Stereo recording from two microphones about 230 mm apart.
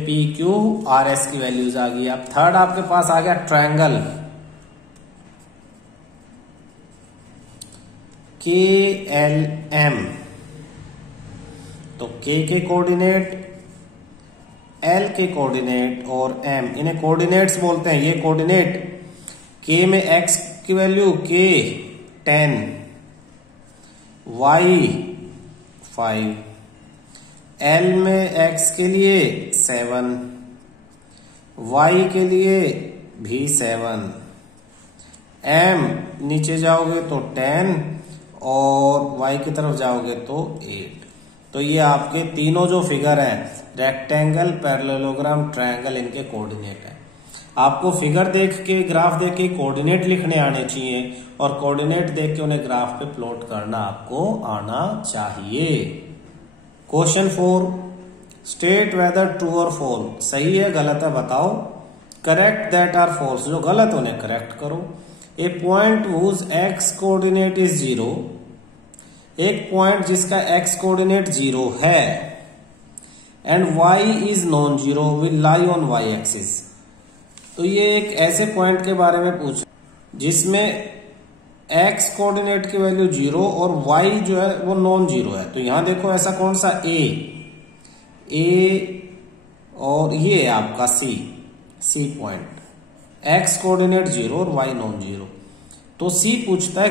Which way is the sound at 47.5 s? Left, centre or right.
Right.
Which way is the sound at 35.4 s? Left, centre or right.
Centre.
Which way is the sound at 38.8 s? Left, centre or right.
Centre.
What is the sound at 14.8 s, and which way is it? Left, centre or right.
Speech, centre.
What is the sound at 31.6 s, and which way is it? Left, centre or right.
A man's voice, centre.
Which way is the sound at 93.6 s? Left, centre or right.
Right.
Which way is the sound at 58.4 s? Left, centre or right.
Right.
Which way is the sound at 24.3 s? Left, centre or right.
Centre.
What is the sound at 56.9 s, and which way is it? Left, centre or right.
A man's voice, right.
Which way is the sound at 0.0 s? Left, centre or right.
Centre.